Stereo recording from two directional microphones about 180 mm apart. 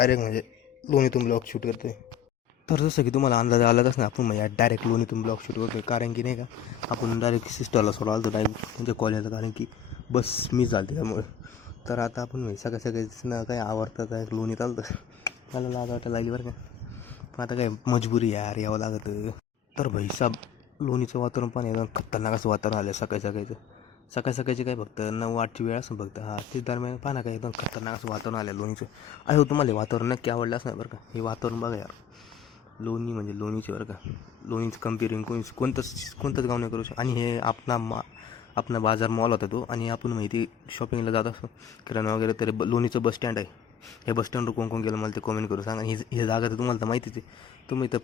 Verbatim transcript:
Direct म्हणजे लोणीतून blog shoot करते. तर जसं की तुम्हाला अंदाज आलाच नाही, आपण म्हणजे डायरेक्ट लोणीतून ब्लॉग शूट करतो. कारण की नाही का आपण डायरेक्ट सिस्टरला सोडा आलो डायरेक्ट त्यांच्या कॉलेजला, कारण की बस मी चालते त्यामुळे. तर आता आपण म्हणजे सगळ्या सगळ्याच ना काय आवडतं काय लोणी चालतं मला लाज वाटायला लागली बरं का. पण आता काय मजबुरी यार यावं लागतं. तर भाई साहेब लोणीचं वातावरण पण एकदम खतरनाक असं वातावरण आलं सकाळी सकाळीचं. सकाळी सकाळची काय फक्त नऊ आठची वेळ असं फक्त हा ते दरम्यान पाहा काय एकदम खतरनाक असं वातावरण आलं लोणीचं. आहे हो तुम्हाला वातावरण नक्की आवडलंच नाही बरं का. हे वातावरण बघा यार लोणी म्हणजे लोणीचे बरं का. लोणीचं कम्पेअरिंग कोणी कोणतंच कोणतंच गाव नाही करू शकत. आणि हे आपला मा आपला बाजार मॉल होता तो, आणि आपण माहिती शॉपिंगला जात असतो किराणा वगैरे. तर लोणीचं बस स्टँड आहे. हे बस स्टँडवर कोण कोण गेलं मला ते कमेंट करून सांगा. ही हे जागा तर तुम्हाला तर माहितीच आहे. तुम्ही तर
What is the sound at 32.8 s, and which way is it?
A man's voice, 5° left (ahead or behind).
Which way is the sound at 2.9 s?
65° left (ahead or behind).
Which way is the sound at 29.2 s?
35° left (ahead or behind).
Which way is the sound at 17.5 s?
30° left (ahead or behind).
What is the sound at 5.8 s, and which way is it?
Speech, 35° left (ahead or behind).